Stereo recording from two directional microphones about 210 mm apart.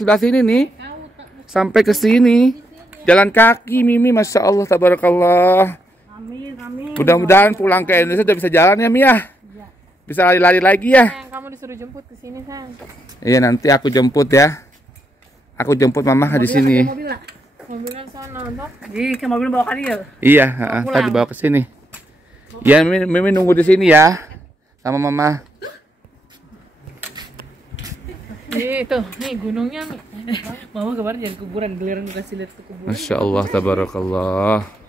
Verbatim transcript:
sebelah sini nih. Sampai ke sini. Jalan kaki Mimi, Masya Allah, tabarakallah. Amin, amin. Mudah-mudahan pulang ke Indonesia udah bisa jalan ya Mi ya. Bisa lari-lari lagi ya. Sayang, kamu disuruh jemput ke sini, sayang. Iya, nanti aku jemput ya. Aku jemput Mama di sini. Mobilnya sana, toh? Iya, ke mobil bawa kali ya. Iya, heeh, tadi bawa ke sini. Ya, Mimi, Mimi nunggu di sini ya. Sama Mama. Nih, tuh, nih gunungnya. Mama kemarin jadi kuburan, giliran kasih lihat ke kuburan. Masya Allah, tabarakallah.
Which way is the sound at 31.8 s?
40° right (ahead or behind).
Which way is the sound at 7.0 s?
10° left (ahead or behind).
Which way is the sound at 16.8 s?
50° right (ahead or behind).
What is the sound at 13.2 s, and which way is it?
Speech, 15° left (ahead or behind).